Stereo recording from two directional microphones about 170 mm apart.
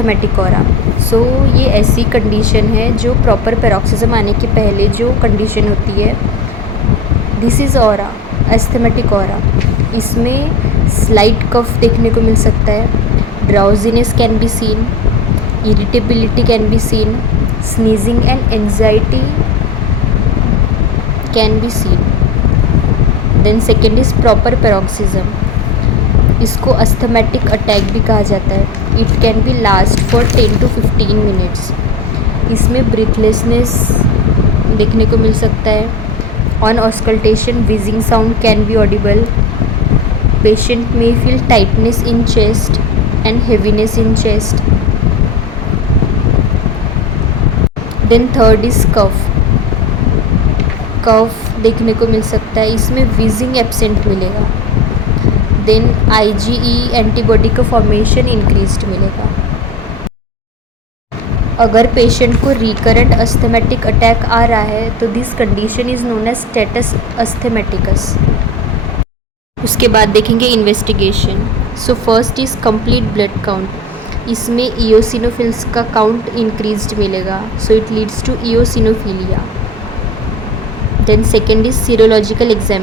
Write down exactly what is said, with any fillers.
मैटिकोरा। सो so, ये ऐसी condition है जो प्रॉपर पैरोक्सिज्म आने के पहले जो कंडीशन होती है, this is aura, asthmatic aura. इसमें स्लाइट कफ देखने को मिल सकता है, drowsiness can be seen, irritability can be seen, sneezing and anxiety can be seen. Then second is proper पैरोक्सिज्म, इसको अस्थमेटिक अटैक भी कहा जाता है। It can be last for ten to fifteen minutes. इसमें ब्रीथलेसनेस देखने को मिल सकता है। On auscultation व्हीजिंग sound can be audible. Patient may feel tightness in chest and heaviness in chest. Then third is cough. cough देखने को मिल सकता है, इसमें wheezing absent मिलेगा। Then I G E antibody का फॉर्मेशन इंक्रीज्ड मिलेगा। अगर पेशेंट को रिकरेंट अस्थमेटिक अटैक आ रहा है तो this condition is known as status अस्थमेटिकस। उसके बाद देखेंगे investigation. So first is complete blood count. इसमें इयोसिनोफिल्स का काउंट इंक्रीज्ड मिलेगा, so it leads to इयोसिनोफिलिया। Then second is serological exam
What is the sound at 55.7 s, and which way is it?
A woman's voice, 25° right (ahead or behind).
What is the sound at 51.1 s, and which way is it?
A woman's voice, 25° right (ahead or behind).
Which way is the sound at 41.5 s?
20° right (ahead or behind).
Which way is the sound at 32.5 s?
15° right (ahead or behind).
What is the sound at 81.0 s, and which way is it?
A woman's voice, 25° right (ahead or behind).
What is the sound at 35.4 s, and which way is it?
A woman's voice, 25° right (ahead or behind).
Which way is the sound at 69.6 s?
55° right (ahead or behind).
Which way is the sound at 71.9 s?
25° right (ahead or behind).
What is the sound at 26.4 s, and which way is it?
A woman's voice, 20° right (ahead or behind).